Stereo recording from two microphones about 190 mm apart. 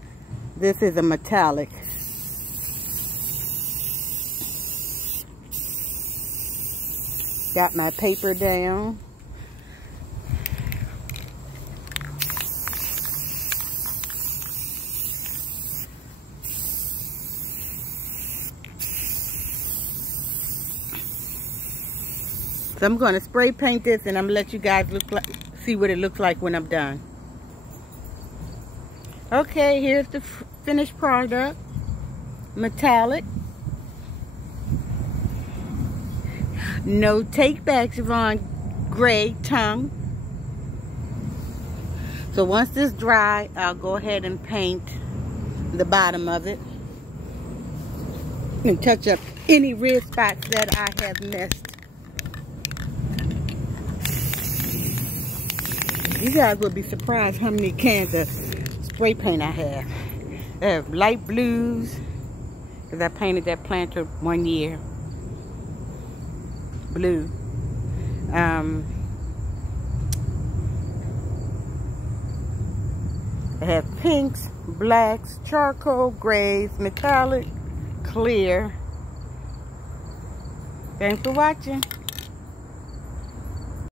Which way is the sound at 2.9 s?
25° right (ahead or behind).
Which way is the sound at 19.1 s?
25° right (ahead or behind).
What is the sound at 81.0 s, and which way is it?
Speech, centre (ahead or behind).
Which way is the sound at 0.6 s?
10° right (ahead or behind).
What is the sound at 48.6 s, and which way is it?
Speech, 45° right (ahead or behind).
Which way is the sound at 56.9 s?
35° right (ahead or behind).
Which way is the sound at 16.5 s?
25° right (ahead or behind).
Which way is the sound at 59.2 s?
15° right (ahead or behind).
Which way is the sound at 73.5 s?
10° right (ahead or behind).